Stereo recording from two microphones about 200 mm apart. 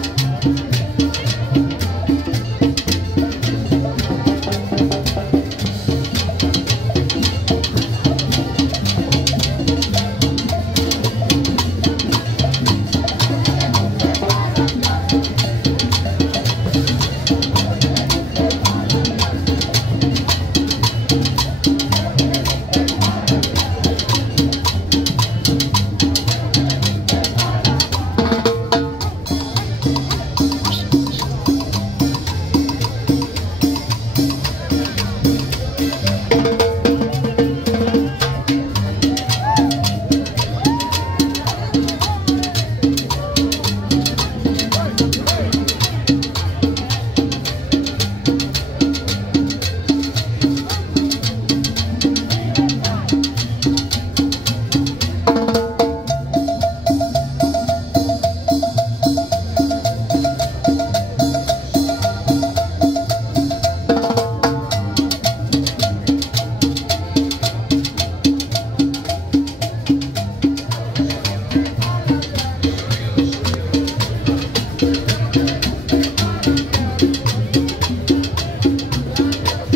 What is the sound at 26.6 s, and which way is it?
Music, 30° left (ahead or behind).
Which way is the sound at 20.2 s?
30° left (ahead or behind).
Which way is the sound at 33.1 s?
40° left (ahead or behind).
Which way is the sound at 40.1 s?
40° left (ahead or behind).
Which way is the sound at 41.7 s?
30° left (ahead or behind).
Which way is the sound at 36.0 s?
40° left (ahead or behind).